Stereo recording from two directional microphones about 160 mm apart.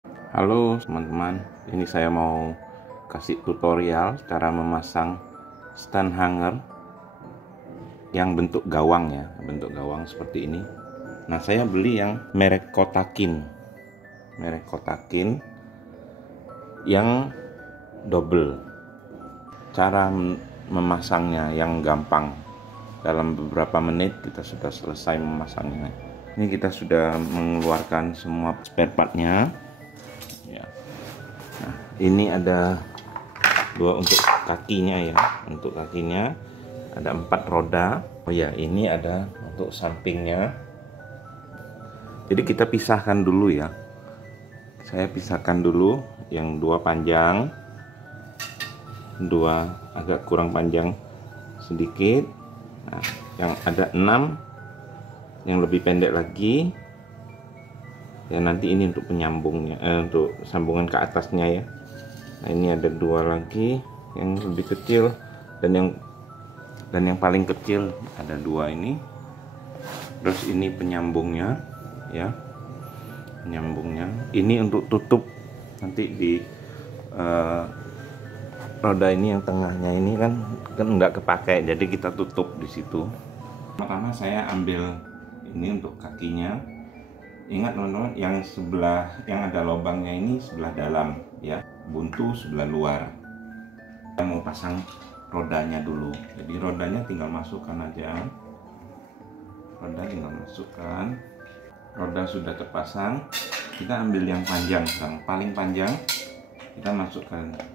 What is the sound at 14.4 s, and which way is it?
Speech, 20° left (ahead or behind).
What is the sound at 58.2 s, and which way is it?
Speech, 30° left (ahead or behind).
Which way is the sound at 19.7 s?
25° left (ahead or behind).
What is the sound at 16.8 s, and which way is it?
Speech, 30° left (ahead or behind).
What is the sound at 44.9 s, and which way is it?
Speech, 20° left (ahead or behind).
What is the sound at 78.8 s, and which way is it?
Speech, 5° left (ahead or behind).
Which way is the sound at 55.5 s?
35° left (ahead or behind).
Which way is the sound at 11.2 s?
45° left (ahead or behind).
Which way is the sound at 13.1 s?
35° left (ahead or behind).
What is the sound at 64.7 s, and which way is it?
Speech, 30° left (ahead or behind).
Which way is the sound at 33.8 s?
35° left (ahead or behind).